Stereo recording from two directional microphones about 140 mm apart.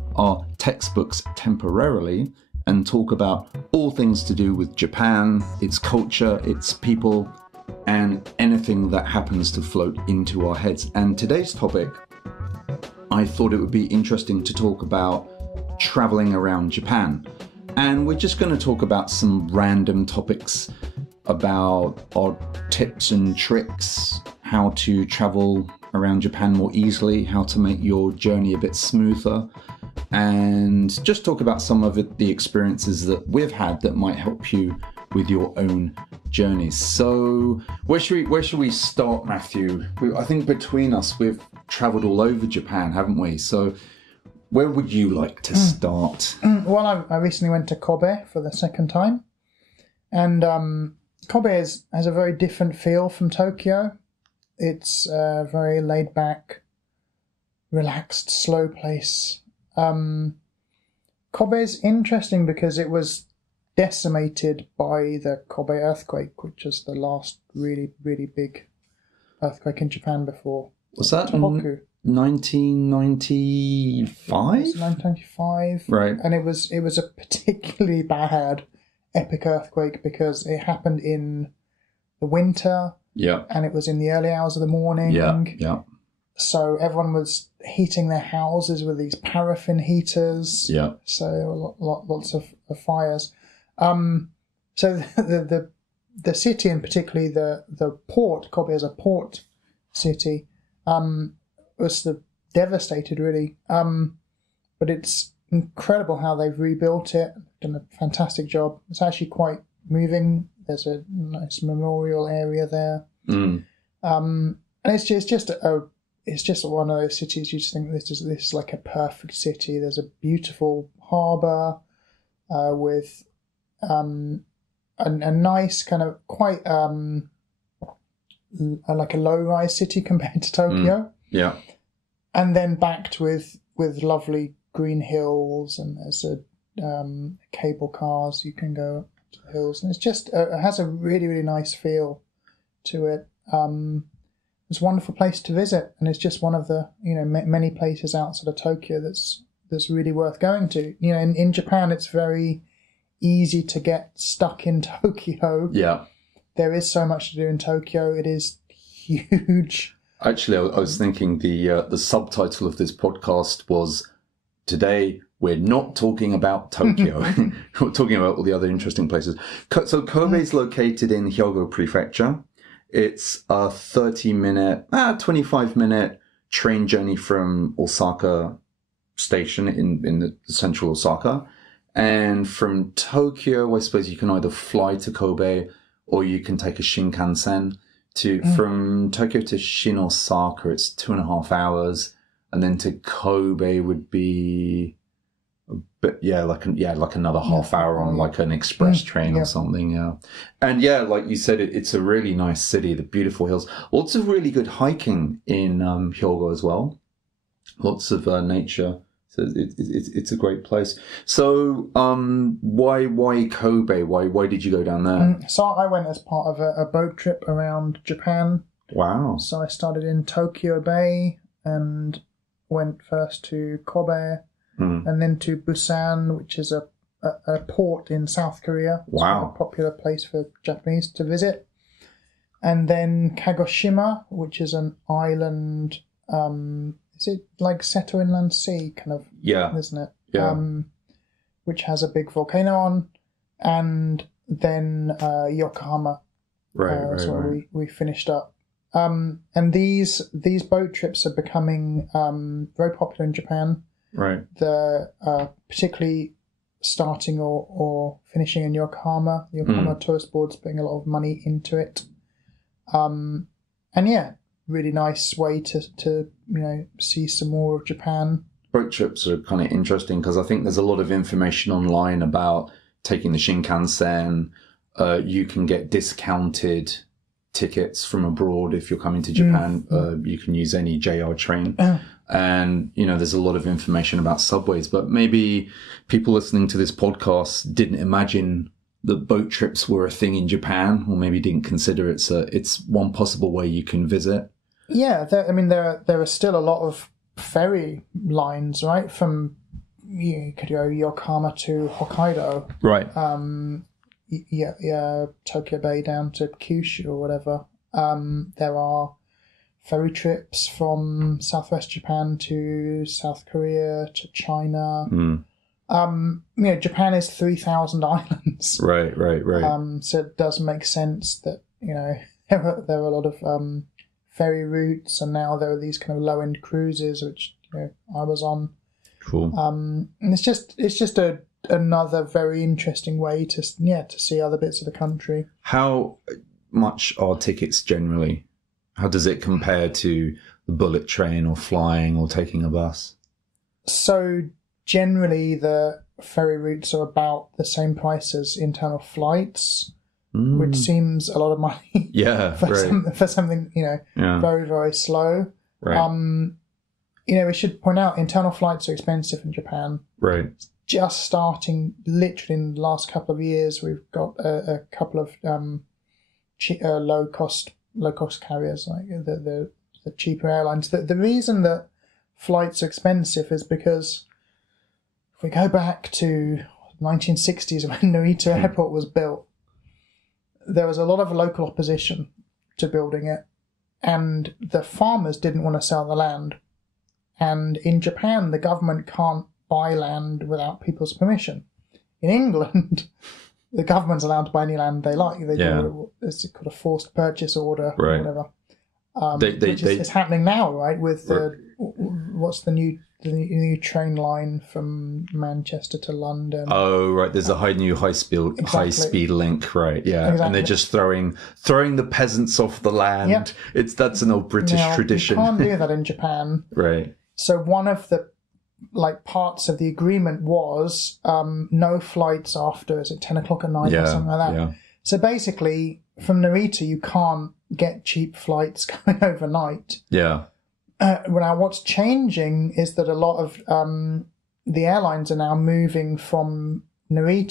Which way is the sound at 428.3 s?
25° left (ahead or behind).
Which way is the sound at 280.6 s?
30° right (ahead or behind).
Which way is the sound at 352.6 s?
25° left (ahead or behind).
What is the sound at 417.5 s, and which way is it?
Speech, 25° left (ahead or behind).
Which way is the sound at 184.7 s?
25° right (ahead or behind).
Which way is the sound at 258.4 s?
25° left (ahead or behind).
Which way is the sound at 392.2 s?
25° left (ahead or behind).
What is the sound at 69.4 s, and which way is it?
Speech, 25° left (ahead or behind).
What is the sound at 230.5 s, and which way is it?
Speech, 25° left (ahead or behind).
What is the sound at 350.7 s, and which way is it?
Speech, 25° left (ahead or behind).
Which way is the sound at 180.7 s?
30° right (ahead or behind).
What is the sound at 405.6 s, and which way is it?
Speech, 25° left (ahead or behind).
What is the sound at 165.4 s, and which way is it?
Speech, 25° right (ahead or behind).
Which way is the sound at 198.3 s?
30° right (ahead or behind).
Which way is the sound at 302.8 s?
25° right (ahead or behind).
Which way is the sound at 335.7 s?
30° right (ahead or behind).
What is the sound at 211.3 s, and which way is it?
Speech, 30° right (ahead or behind).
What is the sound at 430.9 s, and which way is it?
Speech, 25° left (ahead or behind).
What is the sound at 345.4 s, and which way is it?
Speech, 25° left (ahead or behind).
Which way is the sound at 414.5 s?
30° right (ahead or behind).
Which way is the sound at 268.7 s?
30° right (ahead or behind).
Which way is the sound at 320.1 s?
25° left (ahead or behind).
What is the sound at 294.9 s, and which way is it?
Speech, 25° left (ahead or behind).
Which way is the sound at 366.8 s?
25° left (ahead or behind).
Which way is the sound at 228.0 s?
25° left (ahead or behind).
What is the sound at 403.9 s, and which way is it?
Speech, 25° left (ahead or behind).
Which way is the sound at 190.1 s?
30° right (ahead or behind).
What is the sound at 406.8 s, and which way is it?
Speech, 30° right (ahead or behind).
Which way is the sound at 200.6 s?
30° right (ahead or behind).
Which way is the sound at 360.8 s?
25° left (ahead or behind).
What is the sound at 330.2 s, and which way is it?
Speech, 25° left (ahead or behind).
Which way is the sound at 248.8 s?
25° left (ahead or behind).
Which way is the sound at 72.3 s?
30° right (ahead or behind).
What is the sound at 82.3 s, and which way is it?
Speech, 25° left (ahead or behind).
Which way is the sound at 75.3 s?
25° left (ahead or behind).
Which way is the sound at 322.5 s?
25° left (ahead or behind).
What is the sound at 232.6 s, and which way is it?
Speech, 25° left (ahead or behind).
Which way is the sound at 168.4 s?
30° right (ahead or behind).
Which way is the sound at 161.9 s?
30° right (ahead or behind).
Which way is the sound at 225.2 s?
25° left (ahead or behind).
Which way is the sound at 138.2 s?
25° left (ahead or behind).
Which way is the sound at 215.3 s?
25° left (ahead or behind).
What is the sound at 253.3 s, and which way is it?
Speech, 25° left (ahead or behind).